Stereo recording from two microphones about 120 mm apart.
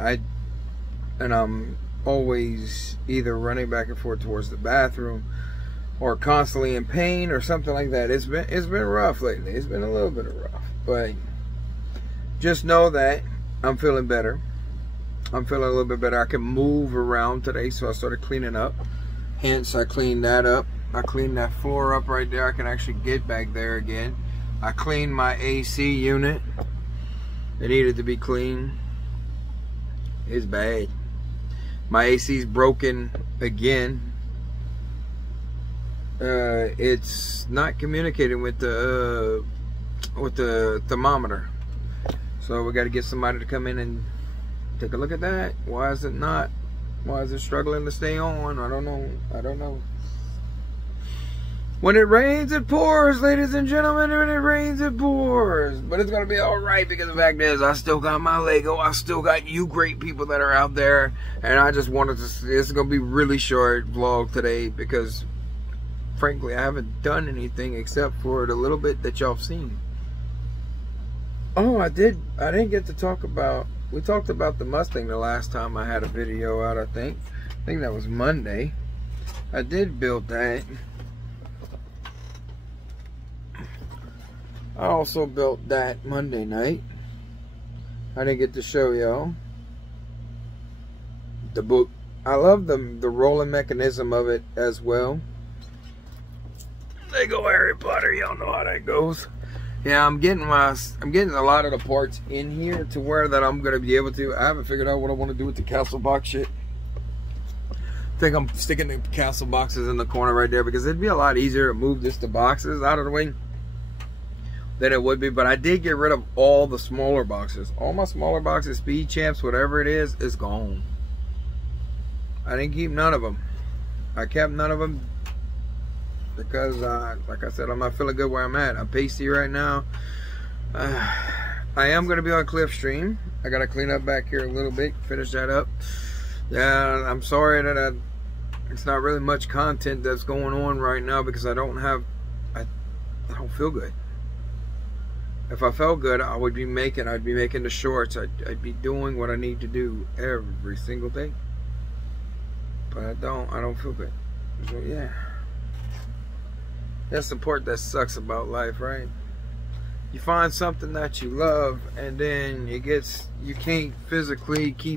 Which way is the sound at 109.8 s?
5° left (ahead or behind).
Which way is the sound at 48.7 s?
25° left (ahead or behind).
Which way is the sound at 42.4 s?
10° left (ahead or behind).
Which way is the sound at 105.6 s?
25° right (ahead or behind).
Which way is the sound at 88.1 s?
35° left (ahead or behind).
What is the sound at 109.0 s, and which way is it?
Speech, 90° left.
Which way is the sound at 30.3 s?
10° left (ahead or behind).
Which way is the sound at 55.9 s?
30° left (ahead or behind).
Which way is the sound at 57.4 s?
5° left (ahead or behind).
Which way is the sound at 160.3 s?
5° left (ahead or behind).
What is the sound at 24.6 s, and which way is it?
Speech, 5° left (ahead or behind).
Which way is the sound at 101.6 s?
40° left (ahead or behind).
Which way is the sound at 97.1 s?
5° right (ahead or behind).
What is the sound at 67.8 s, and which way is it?
A man's voice, 25° left (ahead or behind).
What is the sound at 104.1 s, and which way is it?
Speech, 30° right (ahead or behind).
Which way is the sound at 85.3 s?
35° left (ahead or behind).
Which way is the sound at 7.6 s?
25° left (ahead or behind).